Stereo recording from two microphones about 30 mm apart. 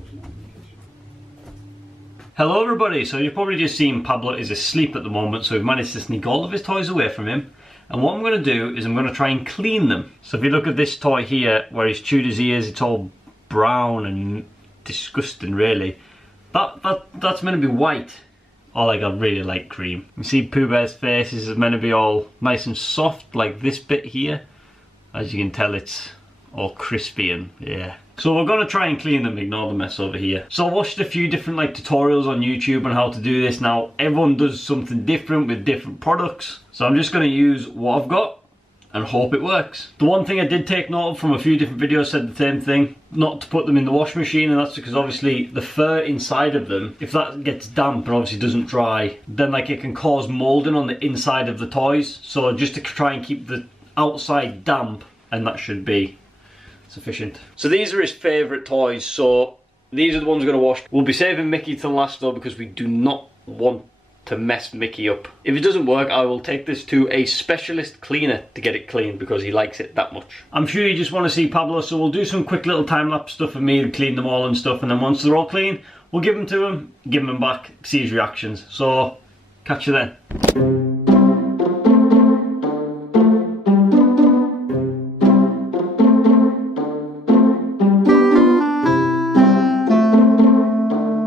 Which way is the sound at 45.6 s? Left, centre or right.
Centre.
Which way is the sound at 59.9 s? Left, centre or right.
Centre.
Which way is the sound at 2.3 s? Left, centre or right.
Centre.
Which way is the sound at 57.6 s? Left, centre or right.
Right.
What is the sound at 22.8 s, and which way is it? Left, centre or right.
Speech, centre.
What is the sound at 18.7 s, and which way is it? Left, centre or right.
Speech, centre.